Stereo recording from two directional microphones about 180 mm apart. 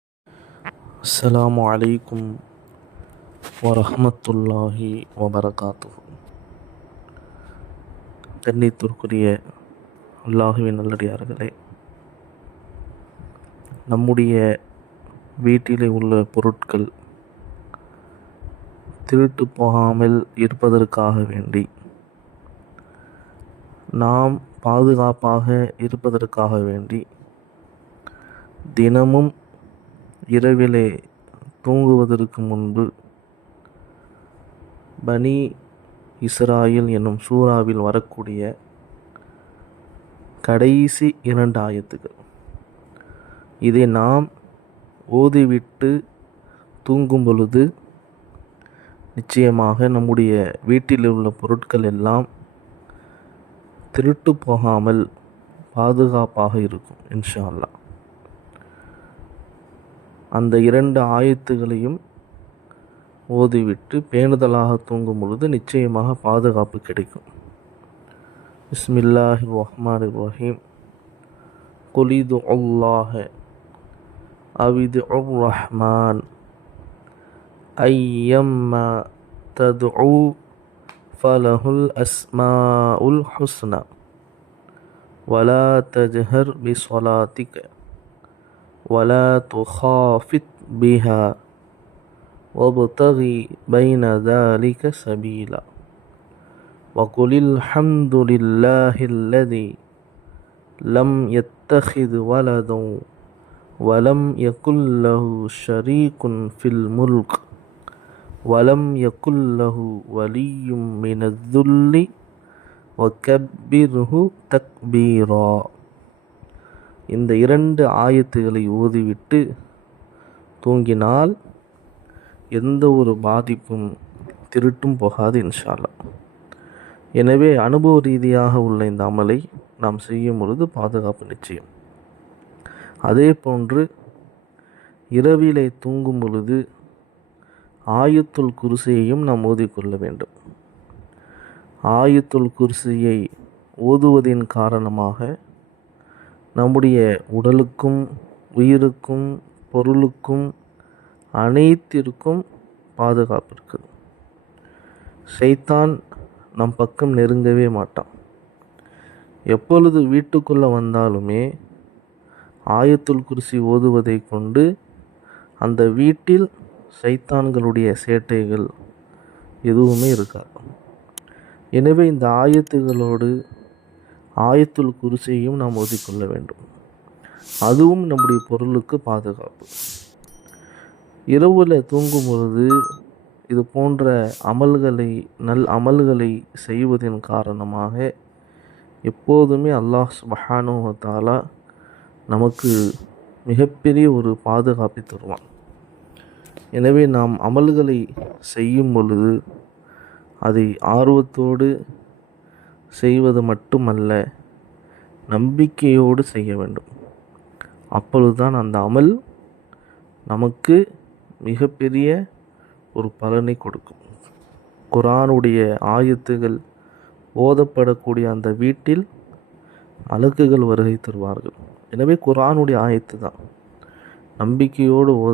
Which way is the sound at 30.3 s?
45° right (ahead or behind).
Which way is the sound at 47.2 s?
50° right (ahead or behind).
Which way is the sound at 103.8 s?
40° right (ahead or behind).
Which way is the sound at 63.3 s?
35° right (ahead or behind).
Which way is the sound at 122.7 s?
40° right (ahead or behind).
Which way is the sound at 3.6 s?
65° right (ahead or behind).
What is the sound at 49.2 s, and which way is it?
Speech, 45° right (ahead or behind).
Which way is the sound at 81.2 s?
45° right (ahead or behind).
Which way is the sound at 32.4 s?
30° right (ahead or behind).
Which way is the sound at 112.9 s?
50° right (ahead or behind).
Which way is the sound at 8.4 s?
50° right (ahead or behind).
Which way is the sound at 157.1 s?
45° right (ahead or behind).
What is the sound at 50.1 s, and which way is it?
Speech, 45° right (ahead or behind).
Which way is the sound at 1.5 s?
45° right (ahead or behind).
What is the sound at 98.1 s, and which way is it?
Speech, 40° right (ahead or behind).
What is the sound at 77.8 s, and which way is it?
Speech, 35° right (ahead or behind).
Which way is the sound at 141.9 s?
50° right (ahead or behind).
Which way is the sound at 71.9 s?
30° right (ahead or behind).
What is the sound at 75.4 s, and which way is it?
Speech, 45° right (ahead or behind).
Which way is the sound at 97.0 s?
35° right (ahead or behind).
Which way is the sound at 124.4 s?
50° right (ahead or behind).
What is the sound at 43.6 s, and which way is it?
Speech, 45° right (ahead or behind).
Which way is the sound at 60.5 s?
40° right (ahead or behind).